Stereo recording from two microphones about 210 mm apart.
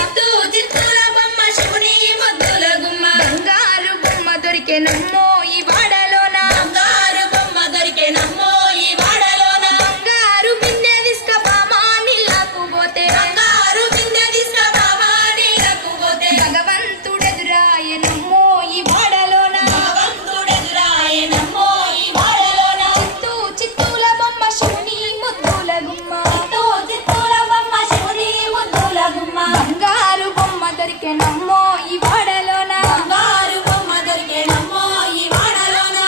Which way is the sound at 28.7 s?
10° right (ahead or behind).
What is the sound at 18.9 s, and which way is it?
Music, 35° right (ahead or behind).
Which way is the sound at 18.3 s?
40° right (ahead or behind).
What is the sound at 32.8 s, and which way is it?
Music, 15° left (ahead or behind).